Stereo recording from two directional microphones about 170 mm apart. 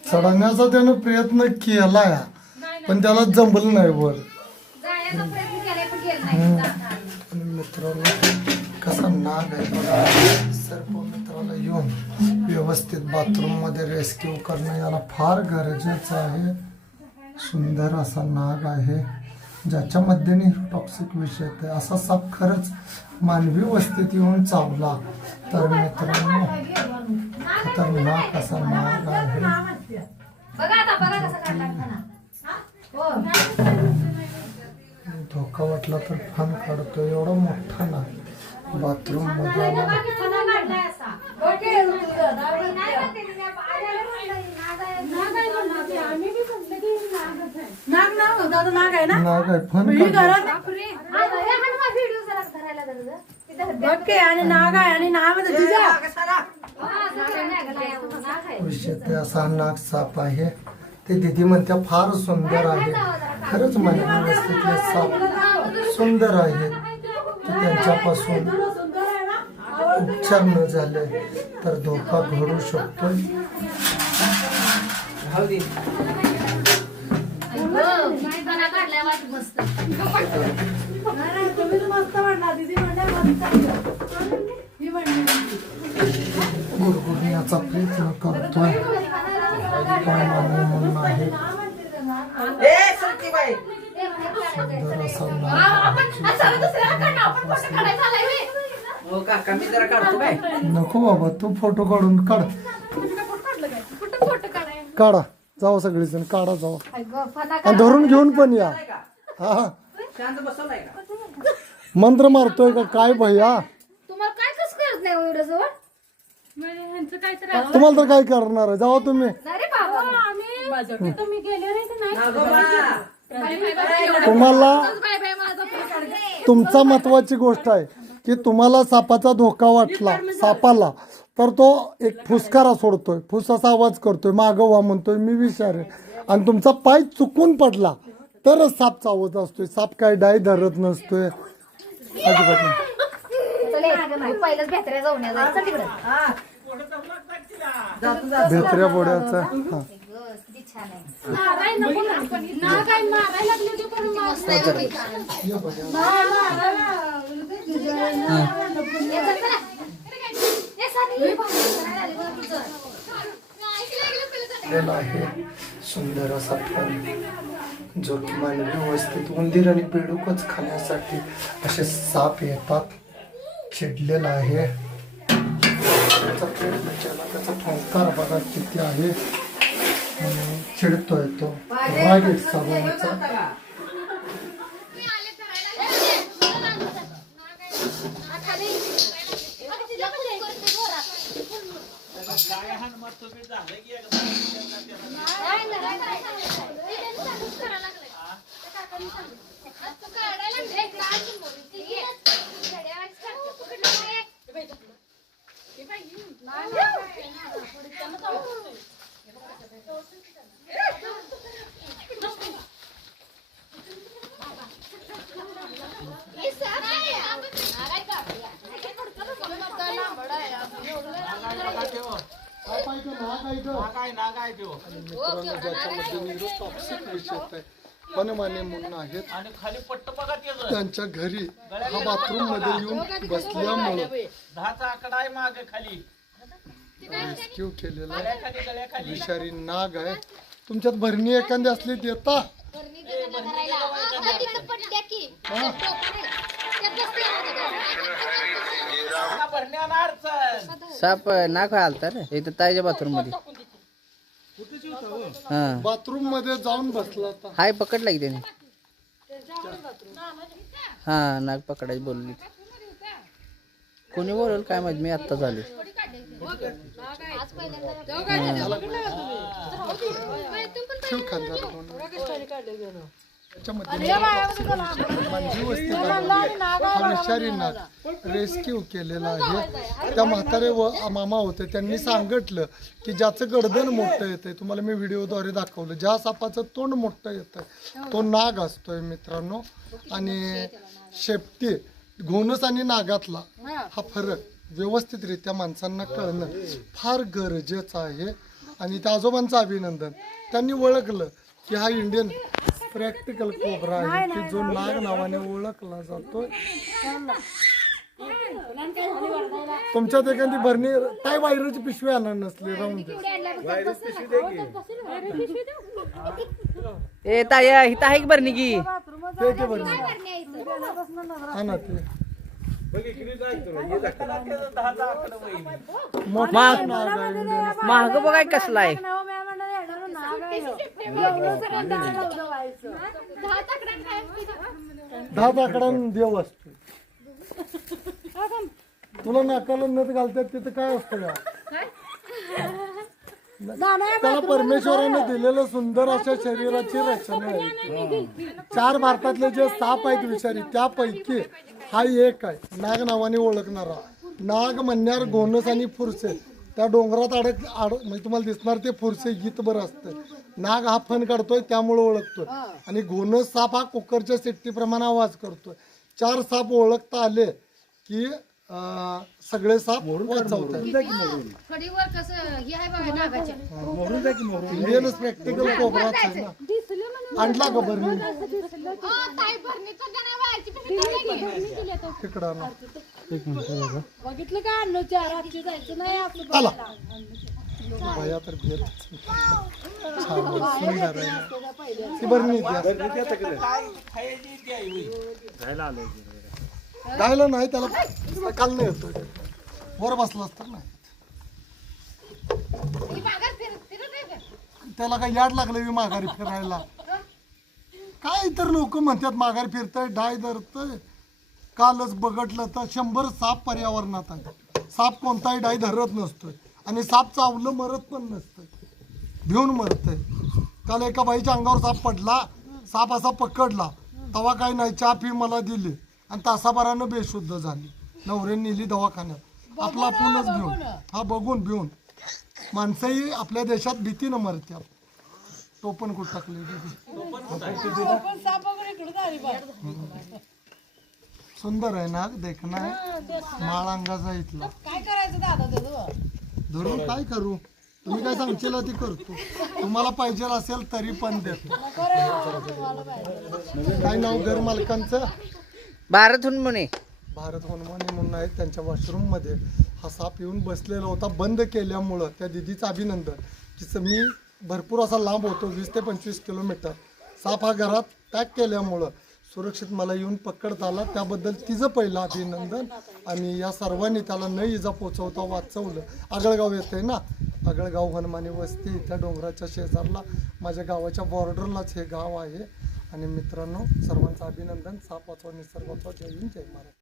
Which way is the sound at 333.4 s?
30° right (ahead or behind).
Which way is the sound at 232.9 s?
5° right (ahead or behind).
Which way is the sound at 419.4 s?
5° right (ahead or behind).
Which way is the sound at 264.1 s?
15° right (ahead or behind).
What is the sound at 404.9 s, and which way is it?
Speech, 5° right (ahead or behind).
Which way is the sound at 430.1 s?
30° left (ahead or behind).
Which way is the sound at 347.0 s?
35° left (ahead or behind).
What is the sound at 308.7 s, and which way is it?
A child's voice, 30° right (ahead or behind).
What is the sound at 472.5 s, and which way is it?
Speech, 20° right (ahead or behind).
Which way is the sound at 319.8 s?
35° right (ahead or behind).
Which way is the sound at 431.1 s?
5° right (ahead or behind).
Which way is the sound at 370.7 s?
65° left (ahead or behind).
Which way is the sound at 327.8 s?
10° right (ahead or behind).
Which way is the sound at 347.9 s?
35° left (ahead or behind).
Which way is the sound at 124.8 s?
70° left (ahead or behind).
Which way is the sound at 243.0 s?
30° right (ahead or behind).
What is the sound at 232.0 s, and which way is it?
Speech, 10° right (ahead or behind).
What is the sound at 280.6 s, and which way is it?
A man's voice, centre (ahead or behind).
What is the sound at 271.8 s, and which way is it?
Speech, 5° left (ahead or behind).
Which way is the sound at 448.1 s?
30° right (ahead or behind).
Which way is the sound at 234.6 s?
15° right (ahead or behind).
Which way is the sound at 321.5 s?
5° left (ahead or behind).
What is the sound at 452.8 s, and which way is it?
Speech, 35° left (ahead or behind).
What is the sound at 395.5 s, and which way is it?
Speech, 30° right (ahead or behind).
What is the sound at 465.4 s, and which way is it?
Speech, 35° right (ahead or behind).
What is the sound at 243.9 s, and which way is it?
A child's voice, 25° right (ahead or behind).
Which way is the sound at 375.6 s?
70° left (ahead or behind).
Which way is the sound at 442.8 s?
25° left (ahead or behind).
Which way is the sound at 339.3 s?
Centre (ahead or behind).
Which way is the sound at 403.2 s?
55° left (ahead or behind).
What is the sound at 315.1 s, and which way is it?
A woman's voice, 35° left (ahead or behind).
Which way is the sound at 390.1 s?
35° right (ahead or behind).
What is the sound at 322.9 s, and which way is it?
Speech, 75° left (ahead or behind).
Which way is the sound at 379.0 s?
25° right (ahead or behind).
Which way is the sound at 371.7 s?
65° left (ahead or behind).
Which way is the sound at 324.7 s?
20° right (ahead or behind).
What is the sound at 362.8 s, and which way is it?
A woman's voice, centre (ahead or behind).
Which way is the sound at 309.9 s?
Centre (ahead or behind).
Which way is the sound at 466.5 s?
10° right (ahead or behind).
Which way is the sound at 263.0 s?
35° left (ahead or behind).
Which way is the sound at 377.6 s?
10° right (ahead or behind).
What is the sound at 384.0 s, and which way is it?
A child's voice, 30° left (ahead or behind).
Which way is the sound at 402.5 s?
10° right (ahead or behind).